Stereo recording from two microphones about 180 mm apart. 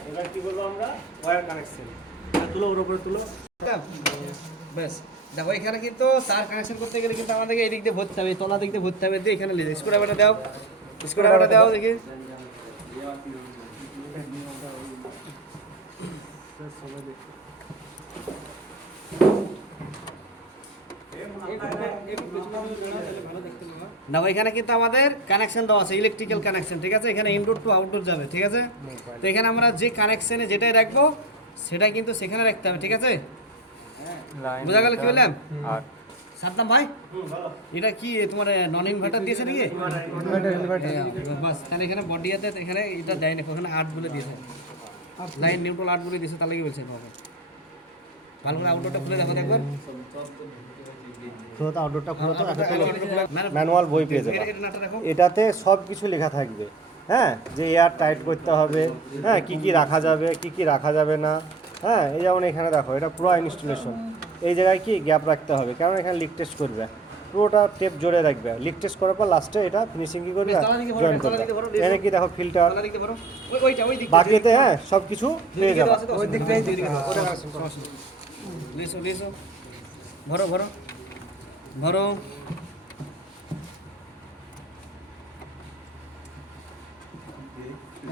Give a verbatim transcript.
এবার কি করব আমরা ওয়্যার কানেকশন তুলো ওর উপরে তুলো ব্যাস দেখো এখানে কিন্তু তার কানেকশন করতে গেলে কিন্তু আমাদেরকে এই দিক দিয়ে ভরতে হবে তলা দিক দিয়ে ভরতে হবে দিয়ে এখানে লিখে স্ক্রুড্রাইভারটা দাও স্ক্রুড্রাইভারটা দাও দেখি না এখানে কিন্তু আমাদের কানেকশন দেওয়া আছে ইলেকট্রিক্যাল কানেকশন ঠিক আছে এখানে ইনডোর টু আউটডোর যাবে ঠিক আছে তো এখানে আমরা যে কানেকশনে যেটাই রাখবো সেটা কিন্তু সেখানে রাখতে হবে ঠিক আছে বোঝা গেল কি বললাম সাদ্দাম ভাই এটা কি তোমার নন ইনভার্টার দিয়েছে নাকি ইনভার্টার ইনভার্টার বাস তাহলে এখানে বডি আছে এখানে এটা দেয় না ওখানে আট বলে দিয়েছে লাইন নিউট্রাল আট বলে দিয়েছে তাহলে কি বলছেন ভালো করে আউটডোরটা খুলে দেখো দেখবেন তো আউটডোরটা খুলে তো ম্যানুয়াল বই পেয়ে যাবে এটাতে সব কিছু লেখা থাকবে হ্যাঁ যে এয়ার টাইট করতে হবে হ্যাঁ কি কি রাখা যাবে কি কি রাখা যাবে না হ্যাঁ এই যেমন এখানে দেখো এটা পুরো ইনস্টলেশন এই জায়গায় কি গ্যাপ রাখতে হবে কারণ এখানে লিক টেস্ট করবে পুরোটা টেপ জোরে রাখবে লিক টেস্ট করার পর লাস্টে এটা ফিনিশিং কি করবে জয়েন করবে এখানে কি দেখো ফিল্টার বাকিতে হ্যাঁ সব কিছু পেয়ে যাবে ওই দিকটাই ওটা লেসো লেসো ভরো ভরো ভরো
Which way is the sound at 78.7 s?
85° left.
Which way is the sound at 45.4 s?
80° left.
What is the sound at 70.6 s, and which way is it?
Speech, 50° left (ahead or behind).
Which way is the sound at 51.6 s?
10° left (ahead or behind).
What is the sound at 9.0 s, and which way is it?
A man's voice, 70° left (ahead or behind).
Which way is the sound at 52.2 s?
80° left.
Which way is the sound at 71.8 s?
25° left (ahead or behind).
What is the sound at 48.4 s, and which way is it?
Speech, 80° left.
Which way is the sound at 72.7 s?
70° left (ahead or behind).